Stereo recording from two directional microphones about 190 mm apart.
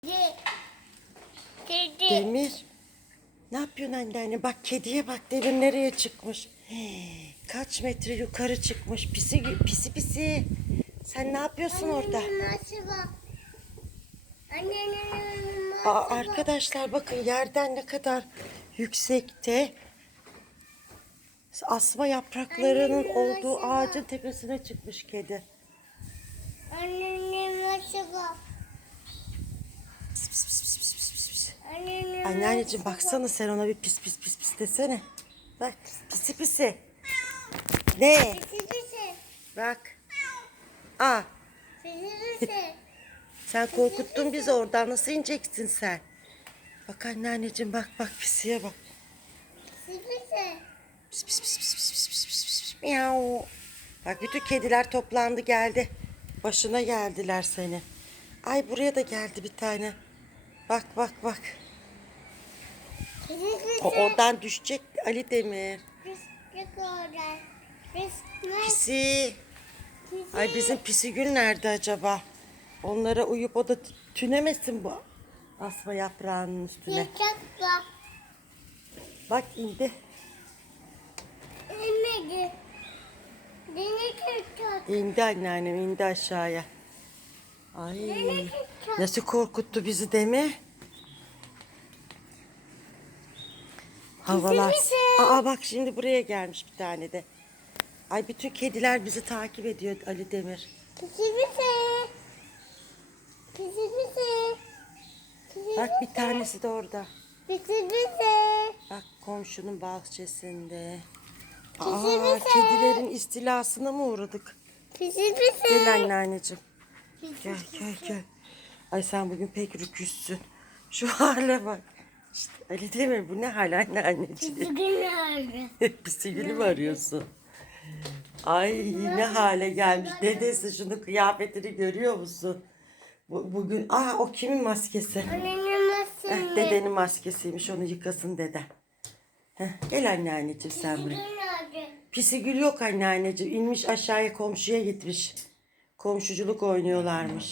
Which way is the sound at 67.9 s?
40° left (ahead or behind).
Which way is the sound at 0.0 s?
50° left (ahead or behind).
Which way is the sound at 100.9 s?
20° left (ahead or behind).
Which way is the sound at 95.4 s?
Centre (ahead or behind).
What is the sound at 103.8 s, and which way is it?
Speech, 20° left (ahead or behind).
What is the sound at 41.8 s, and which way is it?
A child's voice, 55° left (ahead or behind).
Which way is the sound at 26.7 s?
35° left (ahead or behind).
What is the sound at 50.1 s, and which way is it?
A child's voice, 55° left (ahead or behind).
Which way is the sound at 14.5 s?
55° left (ahead or behind).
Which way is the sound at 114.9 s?
50° left (ahead or behind).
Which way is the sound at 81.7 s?
40° left (ahead or behind).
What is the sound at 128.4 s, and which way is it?
A woman's voice, 5° right (ahead or behind).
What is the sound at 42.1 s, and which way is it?
Babbling, 55° left (ahead or behind).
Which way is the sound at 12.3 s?
55° left (ahead or behind).